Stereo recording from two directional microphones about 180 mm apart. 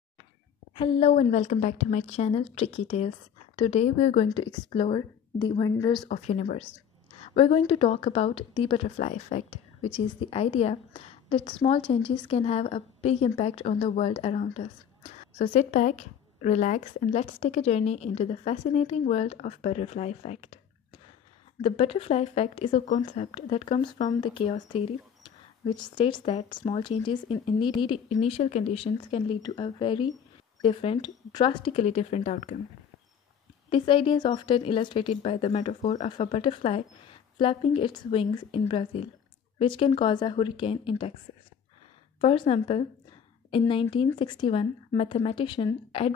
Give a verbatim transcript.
Hello and welcome back to my channel Tricky Tales. Today we are going to explore the wonders of universe. We're going to talk about the butterfly effect, which is the idea that small changes can have a big impact on the world around us. So sit back, relax, and let's take a journey into the fascinating world of butterfly effect. The butterfly effect is a concept that comes from the chaos theory, which states that small changes in initial conditions can lead to a very different, drastically different outcome. This idea is often illustrated by the metaphor of a butterfly flapping its wings in Brazil, which can cause a hurricane in Texas. For example, in nineteen sixty-one, mathematician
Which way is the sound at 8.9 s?
45° left (ahead or behind).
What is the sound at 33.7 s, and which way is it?
Speech, 30° left (ahead or behind).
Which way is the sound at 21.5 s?
35° left (ahead or behind).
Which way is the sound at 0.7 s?
35° left (ahead or behind).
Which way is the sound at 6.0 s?
40° left (ahead or behind).